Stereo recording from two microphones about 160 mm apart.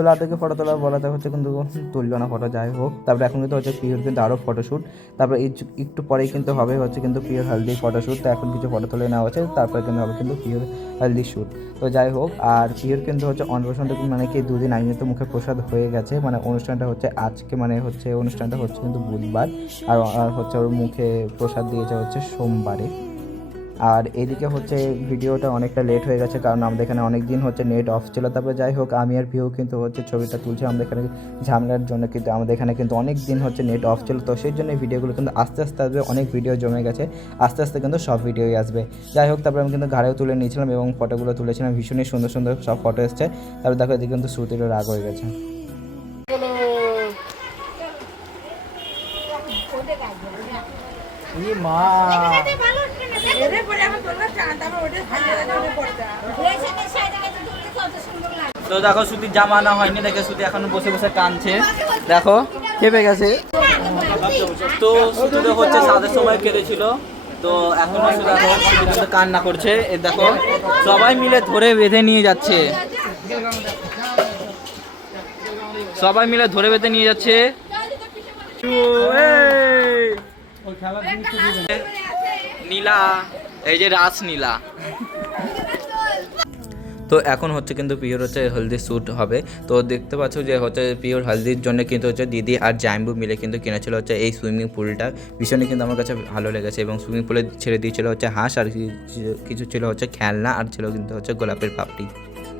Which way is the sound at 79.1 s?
20° right (ahead or behind).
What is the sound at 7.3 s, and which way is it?
Speech, centre (ahead or behind).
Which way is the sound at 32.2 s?
20° right (ahead or behind).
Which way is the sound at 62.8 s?
15° left (ahead or behind).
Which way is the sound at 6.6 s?
20° right (ahead or behind).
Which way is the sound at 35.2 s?
35° right (ahead or behind).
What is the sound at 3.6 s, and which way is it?
Speech, centre (ahead or behind).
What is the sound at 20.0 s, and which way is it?
Speech, centre (ahead or behind).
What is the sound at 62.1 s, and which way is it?
Speech, 5° left (ahead or behind).